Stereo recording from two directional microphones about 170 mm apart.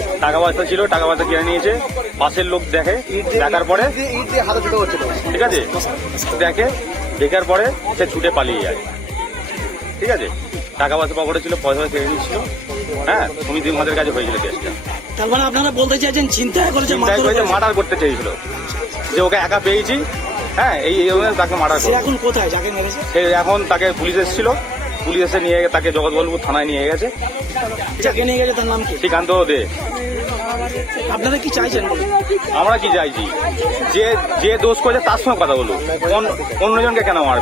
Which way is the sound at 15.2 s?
45° right (ahead or behind).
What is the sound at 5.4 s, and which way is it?
Speech, 10° left (ahead or behind).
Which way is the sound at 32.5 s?
Centre (ahead or behind).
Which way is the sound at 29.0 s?
Centre (ahead or behind).